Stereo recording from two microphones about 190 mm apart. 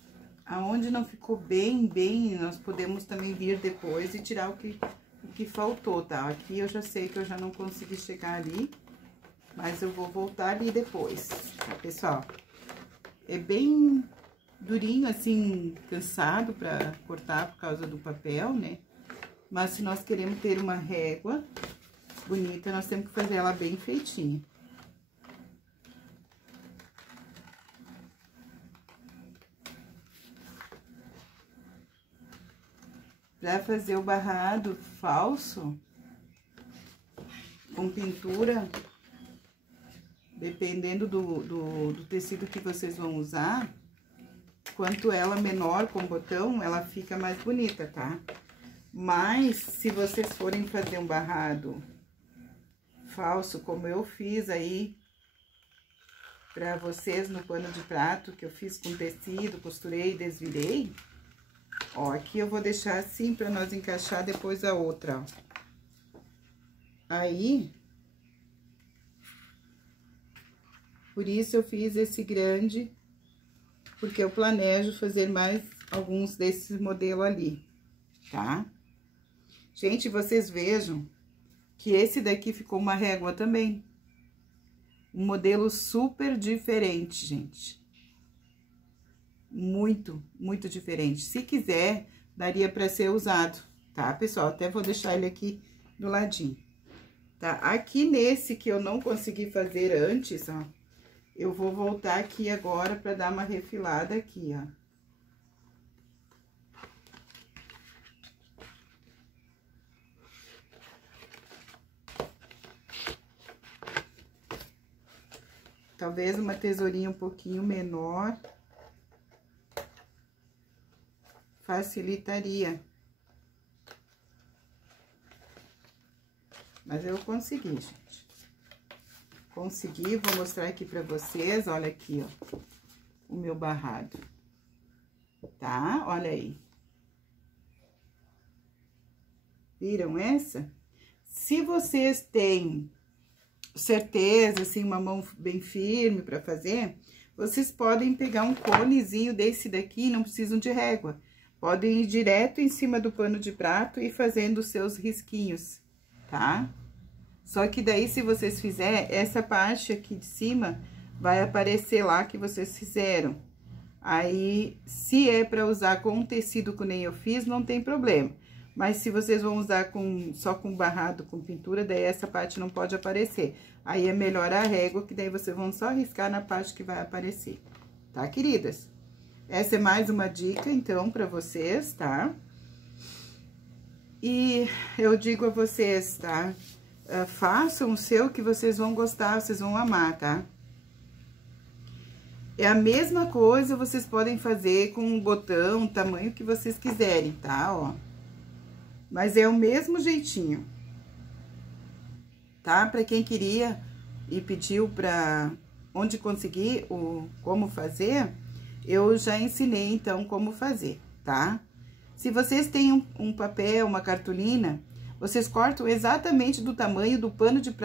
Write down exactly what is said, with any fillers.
Aonde não ficou bem, bem, nós podemos também vir depois e tirar o que, o que faltou, tá? Aqui eu já sei que eu já não consegui chegar ali, mas eu vou voltar ali depois, tá, pessoal? É bem durinho, assim, cansado pra cortar por causa do papel, né? Mas se nós queremos ter uma régua bonita, nós temos que fazer ela bem feitinha. Pra fazer o barrado falso, com pintura, dependendo do, do, do tecido que vocês vão usar, quanto ela menor com botão, ela fica mais bonita, tá? Mas, se vocês forem fazer um barrado falso, como eu fiz aí, pra vocês no pano de prato, que eu fiz com tecido, costurei e desvirei, ó, aqui eu vou deixar assim pra nós encaixar depois a outra, ó. Aí, por isso eu fiz esse grande, porque eu planejo fazer mais alguns desses modelos ali, tá? Gente, vocês vejam que esse daqui ficou uma régua também. Um modelo super diferente, gente. Muito, muito diferente. Se quiser, daria pra ser usado, tá, pessoal? Até vou deixar ele aqui do ladinho, tá? Aqui nesse que eu não consegui fazer antes, ó, eu vou voltar aqui agora pra dar uma refilada aqui, ó. Talvez uma tesourinha um pouquinho menor facilitaria. Mas eu consegui, gente. Consegui, vou mostrar aqui pra vocês, olha aqui, ó, o meu barrado. Tá? Olha aí. Viram essa? Se vocês têm certeza, assim, uma mão bem firme pra fazer, vocês podem pegar um conezinho desse daqui, não precisam de régua. Podem ir direto em cima do pano de prato e fazendo os seus risquinhos, tá? Só que daí, se vocês fizerem, essa parte aqui de cima vai aparecer lá que vocês fizeram. Aí, se é pra usar com um tecido que nem eu fiz, não tem problema. Mas se vocês vão usar com, só com barrado, com pintura, daí essa parte não pode aparecer. Aí é melhor a régua, que daí vocês vão só riscar na parte que vai aparecer. Tá, queridas? Essa é mais uma dica, então, pra vocês, tá? E eu digo a vocês, tá? Uh, façam o seu que vocês vão gostar, vocês vão amar, tá? É a mesma coisa, vocês podem fazer com um botão, o tamanho que vocês quiserem, tá? Ó. Mas é o mesmo jeitinho, tá? Pra quem queria e pediu pra onde conseguir o como fazer, eu já ensinei, então, como fazer, tá? Se vocês têm um, um papel, uma cartolina, vocês cortam exatamente do tamanho do pano de prato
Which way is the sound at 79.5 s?
15° left (ahead or behind).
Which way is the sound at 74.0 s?
25° left (ahead or behind).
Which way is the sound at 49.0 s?
15° left (ahead or behind).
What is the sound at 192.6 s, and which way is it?
Speech, 15° left (ahead or behind).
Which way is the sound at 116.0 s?
20° left (ahead or behind).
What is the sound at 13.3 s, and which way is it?
A woman's voice, 20° left (ahead or behind).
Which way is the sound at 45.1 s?
20° left (ahead or behind).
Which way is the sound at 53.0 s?
10° left (ahead or behind).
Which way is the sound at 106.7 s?
10° left (ahead or behind).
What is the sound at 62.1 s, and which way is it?
Speech, 15° left (ahead or behind).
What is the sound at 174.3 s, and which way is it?
Speech, 10° left (ahead or behind).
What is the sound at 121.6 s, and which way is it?
A woman's voice, 20° left (ahead or behind).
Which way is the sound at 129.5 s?
15° left (ahead or behind).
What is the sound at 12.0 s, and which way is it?
Speech, 20° left (ahead or behind).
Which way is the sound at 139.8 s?
10° left (ahead or behind).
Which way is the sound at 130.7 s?
15° left (ahead or behind).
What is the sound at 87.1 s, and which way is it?
Speech, 15° left (ahead or behind).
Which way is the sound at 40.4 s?
20° left (ahead or behind).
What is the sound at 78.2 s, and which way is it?
Speech, 5° left (ahead or behind).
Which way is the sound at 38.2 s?
5° left (ahead or behind).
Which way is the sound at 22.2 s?
20° left (ahead or behind).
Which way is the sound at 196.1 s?
15° left (ahead or behind).